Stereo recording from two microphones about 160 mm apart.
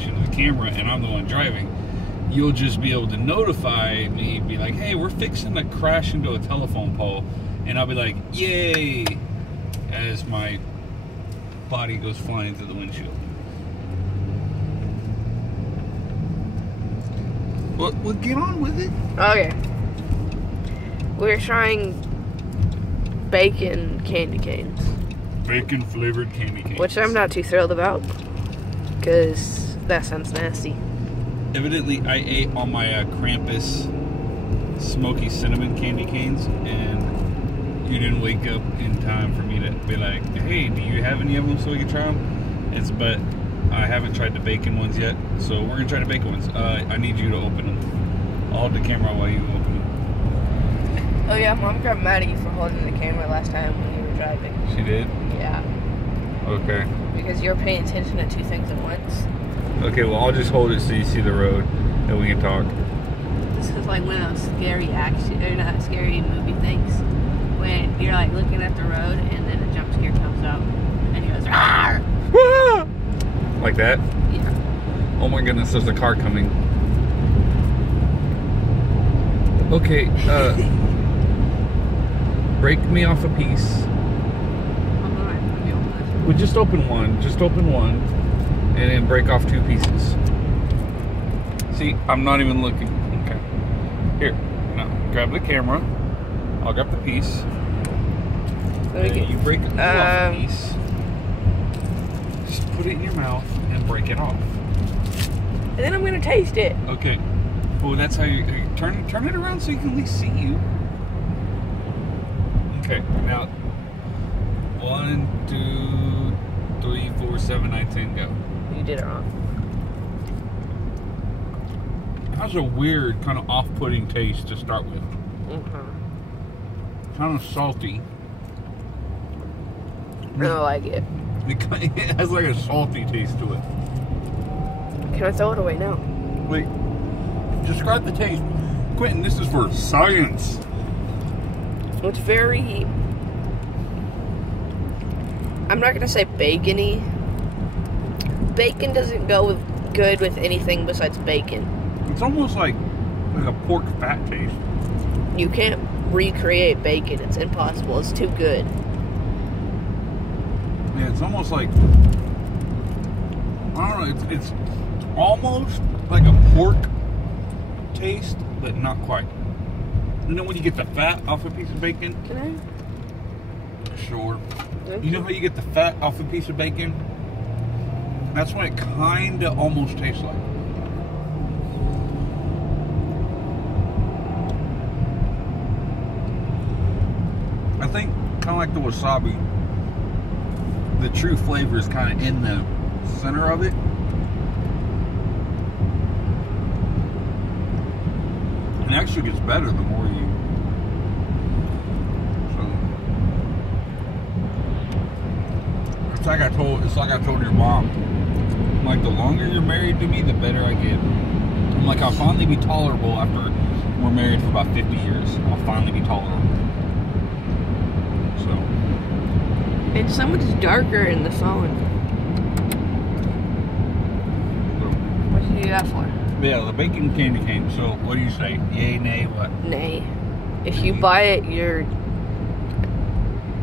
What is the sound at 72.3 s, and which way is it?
Owl, centre (ahead or behind).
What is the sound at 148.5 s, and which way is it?
Speech, 65° right (ahead or behind).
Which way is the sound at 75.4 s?
5° right (ahead or behind).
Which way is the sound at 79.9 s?
Centre (ahead or behind).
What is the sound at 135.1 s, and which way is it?
Speech, centre (ahead or behind).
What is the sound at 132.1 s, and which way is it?
Speech, 35° left (ahead or behind).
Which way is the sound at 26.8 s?
5° right (ahead or behind).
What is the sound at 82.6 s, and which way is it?
Speech, centre (ahead or behind).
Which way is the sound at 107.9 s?
60° right (ahead or behind).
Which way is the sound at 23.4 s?
Centre (ahead or behind).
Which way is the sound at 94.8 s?
5° right (ahead or behind).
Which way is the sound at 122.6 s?
40° left (ahead or behind).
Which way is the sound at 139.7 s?
30° right (ahead or behind).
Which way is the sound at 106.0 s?
10° right (ahead or behind).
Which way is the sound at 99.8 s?
5° right (ahead or behind).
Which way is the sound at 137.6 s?
30° right (ahead or behind).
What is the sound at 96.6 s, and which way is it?
Speech, 40° right (ahead or behind).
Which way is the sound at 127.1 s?
35° left (ahead or behind).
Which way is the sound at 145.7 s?
60° right (ahead or behind).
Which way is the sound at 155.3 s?
50° right (ahead or behind).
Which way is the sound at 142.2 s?
50° right (ahead or behind).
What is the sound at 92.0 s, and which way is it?
Speech, centre (ahead or behind).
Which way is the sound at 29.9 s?
5° left (ahead or behind).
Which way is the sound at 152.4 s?
10° right (ahead or behind).